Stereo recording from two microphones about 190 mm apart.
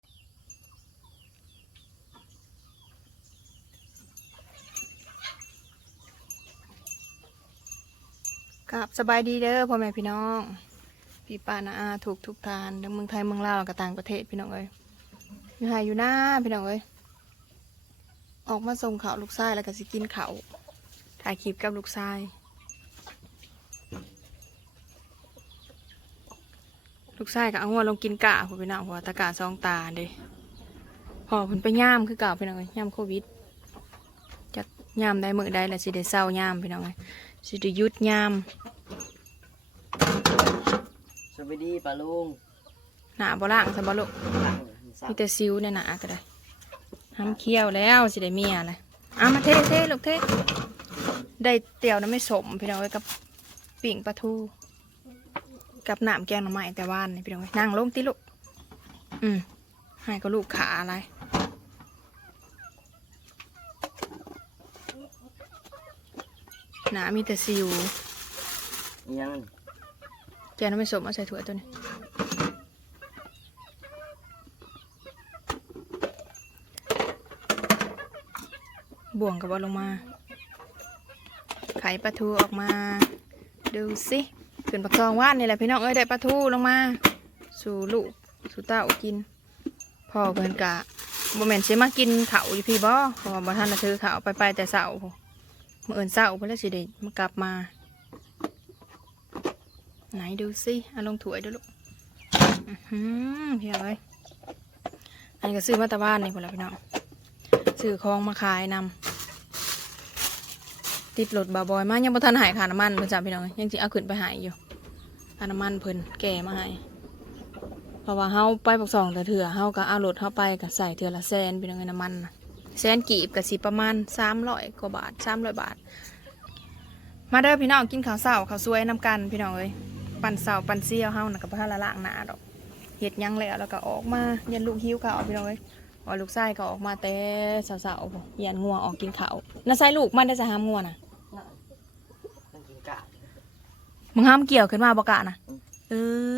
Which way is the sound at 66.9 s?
5° left (ahead or behind).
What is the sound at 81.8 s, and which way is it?
Speech, 10° left (ahead or behind).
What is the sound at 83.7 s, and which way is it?
Speech, 15° left (ahead or behind).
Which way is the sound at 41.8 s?
20° left (ahead or behind).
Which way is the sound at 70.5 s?
15° left (ahead or behind).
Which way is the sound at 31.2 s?
10° left (ahead or behind).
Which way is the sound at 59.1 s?
10° left (ahead or behind).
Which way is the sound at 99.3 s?
10° left (ahead or behind).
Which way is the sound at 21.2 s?
10° left (ahead or behind).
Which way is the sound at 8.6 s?
10° right (ahead or behind).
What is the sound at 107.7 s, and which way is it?
A woman's voice, 25° left (ahead or behind).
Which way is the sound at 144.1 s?
5° left (ahead or behind).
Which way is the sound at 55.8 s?
10° left (ahead or behind).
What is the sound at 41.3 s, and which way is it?
Speech, 25° left (ahead or behind).